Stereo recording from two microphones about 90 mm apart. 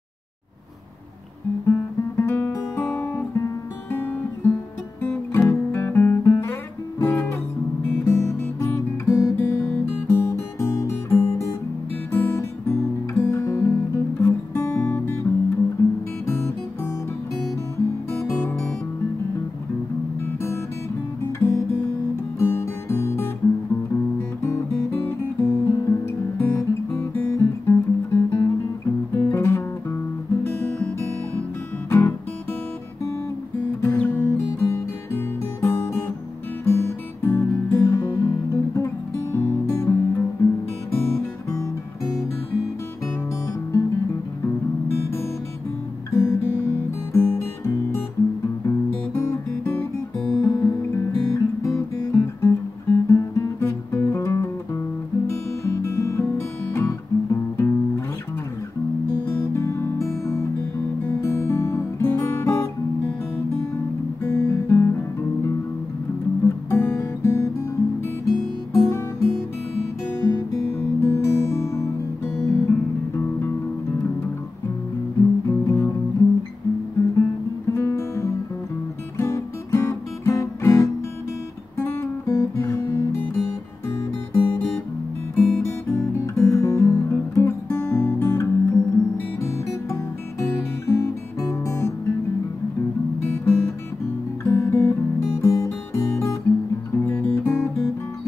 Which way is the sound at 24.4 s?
30° left (ahead or behind).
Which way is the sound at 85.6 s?
25° left (ahead or behind).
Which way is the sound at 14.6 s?
35° left (ahead or behind).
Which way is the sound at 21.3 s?
35° left (ahead or behind).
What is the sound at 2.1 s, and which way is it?
Guitar, 25° left (ahead or behind).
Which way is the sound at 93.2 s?
30° left (ahead or behind).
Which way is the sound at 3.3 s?
30° left (ahead or behind).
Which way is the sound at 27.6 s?
25° left (ahead or behind).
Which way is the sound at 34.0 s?
20° left (ahead or behind).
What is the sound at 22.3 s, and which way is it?
Music, 30° left (ahead or behind).